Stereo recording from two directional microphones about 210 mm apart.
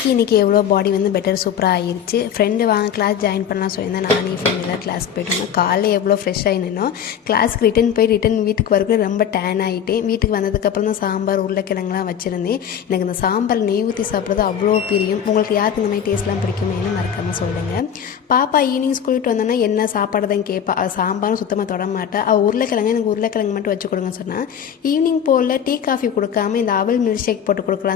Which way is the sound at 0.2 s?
45° left (ahead or behind).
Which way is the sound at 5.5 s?
45° left (ahead or behind).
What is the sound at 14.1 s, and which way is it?
A woman's voice, 40° left (ahead or behind).